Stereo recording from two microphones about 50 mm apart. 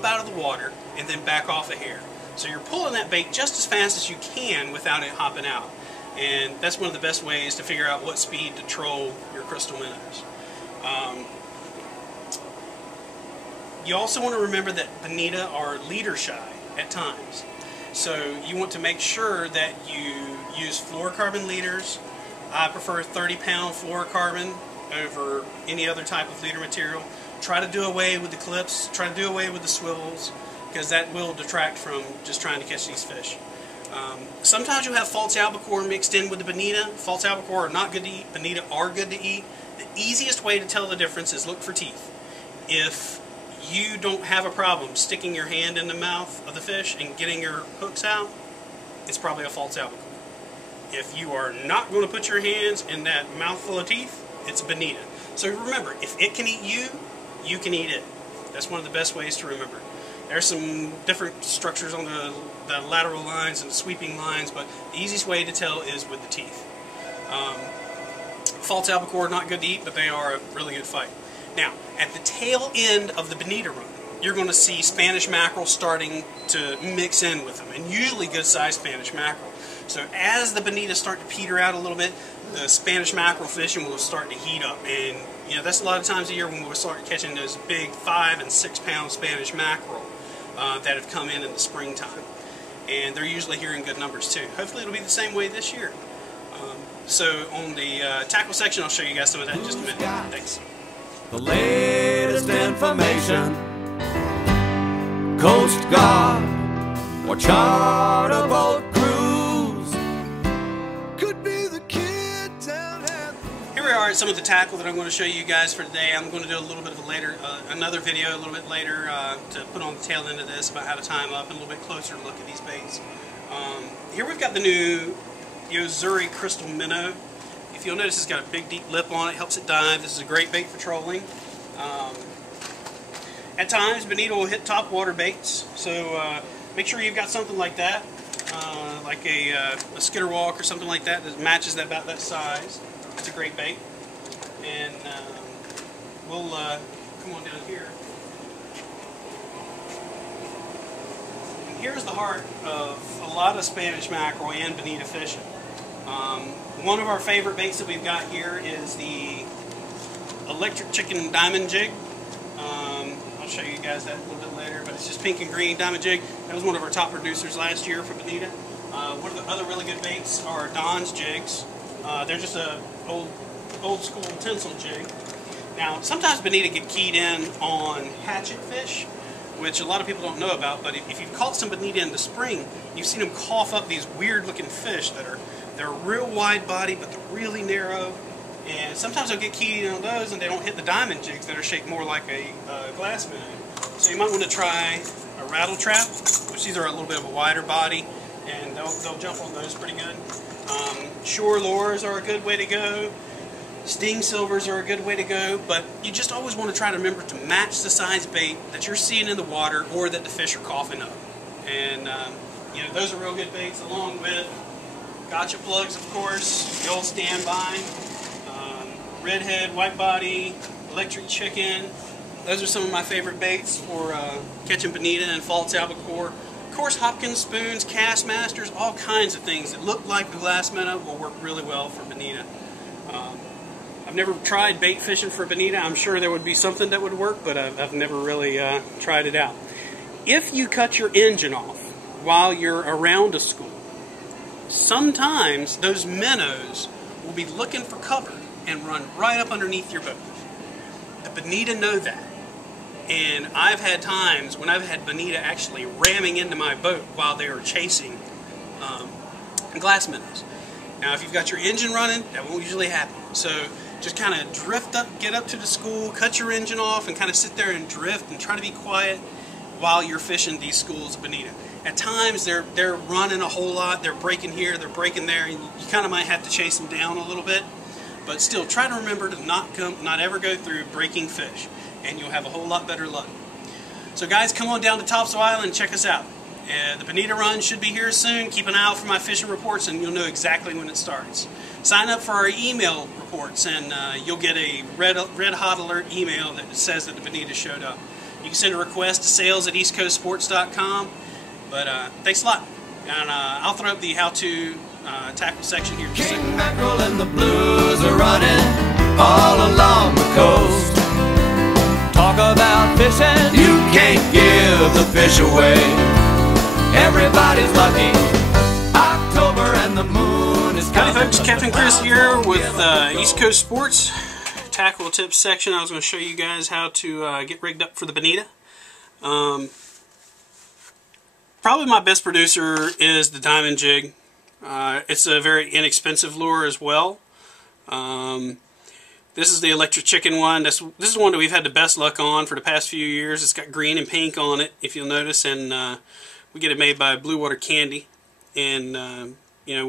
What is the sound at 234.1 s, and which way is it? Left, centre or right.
Speech, right.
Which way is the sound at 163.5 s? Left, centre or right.
Centre.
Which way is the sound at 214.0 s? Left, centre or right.
Right.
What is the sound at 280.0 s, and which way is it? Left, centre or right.
Speech, centre.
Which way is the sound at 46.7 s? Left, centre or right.
Centre.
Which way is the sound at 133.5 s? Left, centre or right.
Centre.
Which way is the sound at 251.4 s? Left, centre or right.
Centre.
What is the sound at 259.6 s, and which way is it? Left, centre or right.
Speech, centre.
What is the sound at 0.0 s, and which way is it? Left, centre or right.
Speech, centre.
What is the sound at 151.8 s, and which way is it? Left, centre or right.
Speech, centre.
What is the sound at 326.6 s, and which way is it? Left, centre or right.
Speech, centre.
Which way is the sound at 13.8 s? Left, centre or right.
Centre.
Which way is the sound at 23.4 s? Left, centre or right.
Centre.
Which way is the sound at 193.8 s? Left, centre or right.
Centre.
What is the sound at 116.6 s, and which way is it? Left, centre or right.
Speech, centre.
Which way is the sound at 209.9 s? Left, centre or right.
Centre.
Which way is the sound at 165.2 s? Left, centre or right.
Centre.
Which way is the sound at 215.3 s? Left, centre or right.
Centre.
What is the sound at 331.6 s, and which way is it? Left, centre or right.
Speech, centre.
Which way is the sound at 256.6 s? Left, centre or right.
Centre.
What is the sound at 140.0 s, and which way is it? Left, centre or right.
Speech, centre.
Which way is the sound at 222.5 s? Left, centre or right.
Centre.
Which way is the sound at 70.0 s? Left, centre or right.
Centre.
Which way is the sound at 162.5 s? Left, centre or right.
Centre.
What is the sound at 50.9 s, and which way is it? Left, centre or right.
Speech, centre.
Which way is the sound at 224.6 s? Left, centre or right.
Centre.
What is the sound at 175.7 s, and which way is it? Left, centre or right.
Speech, centre.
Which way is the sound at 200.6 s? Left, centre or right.
Centre.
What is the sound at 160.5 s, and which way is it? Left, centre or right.
Speech, centre.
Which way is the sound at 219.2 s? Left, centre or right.
Centre.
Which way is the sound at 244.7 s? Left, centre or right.
Right.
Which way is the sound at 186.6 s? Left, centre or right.
Centre.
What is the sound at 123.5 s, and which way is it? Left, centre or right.
Speech, centre.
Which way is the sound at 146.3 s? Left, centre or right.
Centre.